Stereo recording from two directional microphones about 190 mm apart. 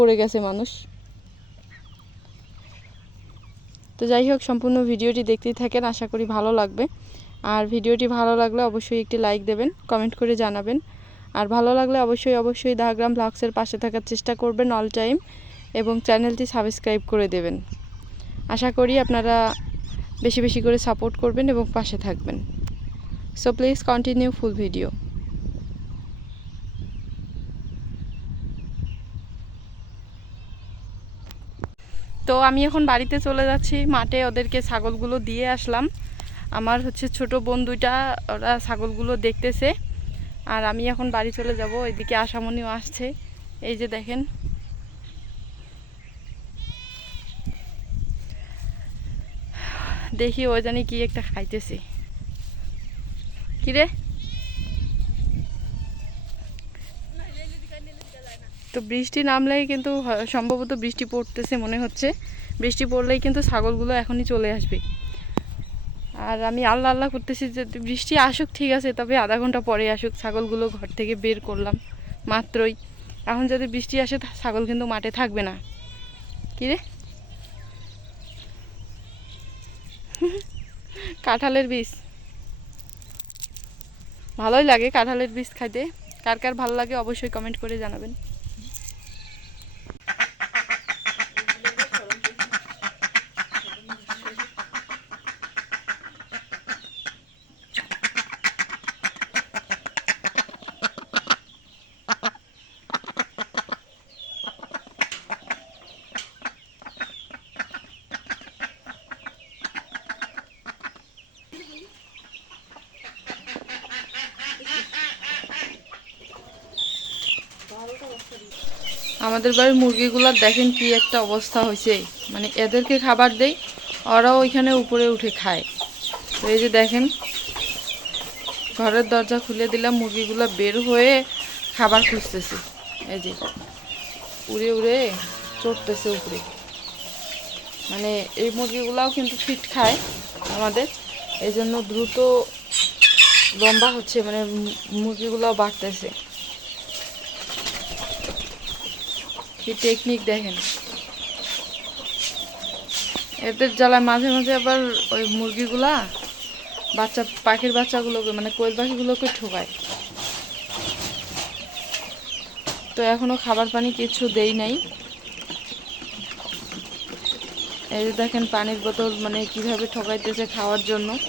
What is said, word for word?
পড়ে গেছে মানুষ। তো যাই হোক, সম্পূর্ণ ভিডিওটি দেখতেই থাকেন, আশা করি ভালো লাগবে। আর ভিডিওটি ভালো লাগলে অবশ্যই একটি লাইক দেবেন, কমেন্ট করে জানাবেন। আর ভালো লাগলে অবশ্যই অবশ্যই দাহগ্রাম ব্লগসের পাশে থাকার চেষ্টা করবেন অল টাইম, এবং চ্যানেলটি সাবস্ক্রাইব করে দেবেন। আশা করি আপনারা বেশি বেশি করে সাপোর্ট করবেন এবং পাশে থাকবেন। So please continue full video. তো আমি এখন বাড়িতে চলে যাচ্ছি, মাঠে ওদেরকে ছাগলগুলো দিয়ে আসলাম। আমার হচ্ছে ছোট বোন দুইটা, ওরা ছাগলগুলো দেখতেছে। আর আমি এখন বাড়ি চলে যাব। এদিকে আশামণিও আসছে, এই যে দেখেন। দেখি ও জানি কি একটা খাইতেছে। কিরে, তো বৃষ্টি নামলেই কিন্তু সম্ভবত বৃষ্টি পড়তেছে মনে হচ্ছে। বৃষ্টি পড়লেই কিন্তু ছাগলগুলো এখনই চলে আসবে। আর আমি আল্লাহ আল্লাহ করতেছি যে বৃষ্টি আসুক, ঠিক আছে, তবে আধা ঘন্টা পরে আসুক। ছাগলগুলো ঘর থেকে বের করলাম মাত্রই। এখন যদি বৃষ্টি আসে ছাগল কিন্তু মাঠে থাকবে না। কিরে, কাঁঠালের বীজ ভালোই লাগে, কাঁঠালের বীজ খাইতে। কার কার ভালো লাগে অবশ্যই কমেন্ট করে জানাবেন। আমাদের বাড়ির মুরগিগুলোর দেখেন কি একটা অবস্থা হয়েছে। মানে এদেরকে খাবার দেই, ওরাও ওইখানে উপরে উঠে খায়। তো এই যে দেখেন, ঘরের দরজা খুলে দিলাম, মুরগিগুলো বের হয়ে খাবার খুঁজতেছে। এই যে উড়ে উড়ে চড়তেছে উপরে। মানে এই মুরগিগুলাও কিন্তু ফিট খায় আমাদের, এই জন্য দ্রুত লম্বা হচ্ছে, মানে মুরগিগুলাও বাড়তেছে। কি টেকনিক দেখেন। এদের জ্বালায় মাঝে মাঝে আবার ওই মুরগিগুলা বাচ্চা পাখির বাচ্চাগুলোকে, মানে কোয়েল পাখিগুলোকে ঠোকায়। তো এখনো খাবার পানি কিছু দেই নাই। এই যে দেখেন পানির বোতল মানে কিভাবে ঠকাইতেছে খাওয়ার জন্য।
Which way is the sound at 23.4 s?
Centre (ahead or behind).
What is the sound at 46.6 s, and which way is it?
Goat, 20° left (ahead or behind).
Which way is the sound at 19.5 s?
40° left (ahead or behind).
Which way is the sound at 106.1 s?
50° left (ahead or behind).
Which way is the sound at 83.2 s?
20° left (ahead or behind).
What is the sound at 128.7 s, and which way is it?
Speech, centre (ahead or behind).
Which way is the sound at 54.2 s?
55° left (ahead or behind).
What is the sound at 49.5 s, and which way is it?
Speech, 5° left (ahead or behind).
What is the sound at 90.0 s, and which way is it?
Duck, 35° left (ahead or behind).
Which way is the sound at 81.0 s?
Centre (ahead or behind).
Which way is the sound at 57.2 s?
60° left (ahead or behind).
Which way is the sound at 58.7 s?
10° left (ahead or behind).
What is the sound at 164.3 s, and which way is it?
Speech, centre (ahead or behind).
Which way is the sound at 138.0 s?
Centre (ahead or behind).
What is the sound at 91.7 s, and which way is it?
Duck, 70° left (ahead or behind).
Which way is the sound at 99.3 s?
50° left (ahead or behind).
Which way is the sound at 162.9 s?
5° left (ahead or behind).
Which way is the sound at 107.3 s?
55° left (ahead or behind).